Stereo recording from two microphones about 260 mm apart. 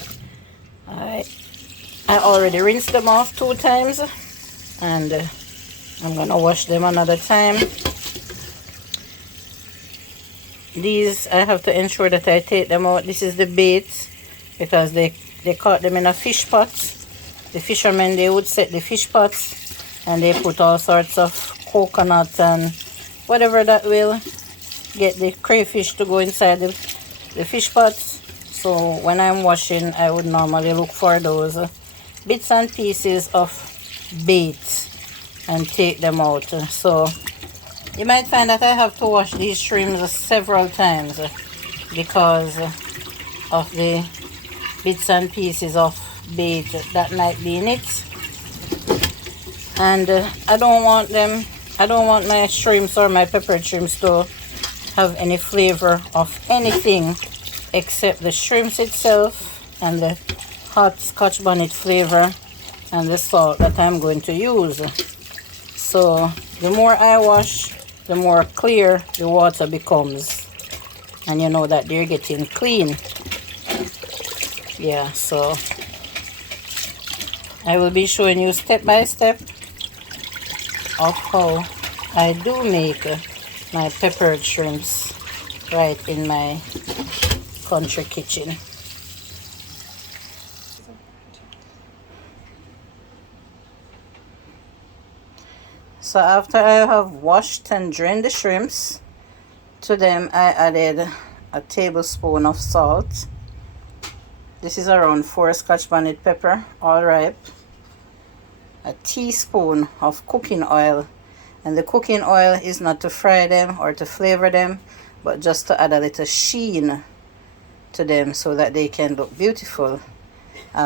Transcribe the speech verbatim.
I, I already rinsed them off two times, and uh, I'm gonna wash them another time. These, I have to ensure that I take them out. This is the bait, because they, they caught them in a fish pot. The fishermen, they would set the fish pots, and they put all sorts of coconut and whatever that will get the crayfish to go inside the, the fish pots. So when I'm washing, I would normally look for those bits and pieces of bait and take them out. So you might find that I have to wash these shrimps several times because of the bits and pieces of bait that might be in it. And uh, I don't want them, I don't want my shrimps or my peppered shrimps to have any flavor of anything except the shrimps itself and the hot Scotch bonnet flavor and the salt that I'm going to use. So the more I wash, the more clear the water becomes, and you know that they're getting clean. Yeah, so I will be showing you step by step of how I do make my peppered shrimps right in my country kitchen. So after I have washed and drained the shrimps, to them I added a tablespoon of salt. This is around four Scotch bonnet pepper, all ripe. A teaspoon of cooking oil, and the cooking oil is not to fry them or to flavor them, but just to add a little sheen to them so that they can look beautiful.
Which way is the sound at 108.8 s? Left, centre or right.
Centre.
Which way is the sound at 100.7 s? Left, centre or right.
Centre.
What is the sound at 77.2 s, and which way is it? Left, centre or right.
Speech, left.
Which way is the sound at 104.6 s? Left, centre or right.
Centre.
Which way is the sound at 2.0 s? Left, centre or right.
Left.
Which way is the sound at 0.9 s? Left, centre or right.
Left.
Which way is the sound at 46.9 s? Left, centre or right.
Left.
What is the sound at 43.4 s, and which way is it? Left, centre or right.
Speech, left.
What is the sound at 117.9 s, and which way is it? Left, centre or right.
Speech, centre.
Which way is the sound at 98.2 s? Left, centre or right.
Centre.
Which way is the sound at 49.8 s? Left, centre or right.
Left.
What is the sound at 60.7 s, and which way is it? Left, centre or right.
Speech, left.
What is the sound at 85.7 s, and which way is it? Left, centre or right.
Speech, left.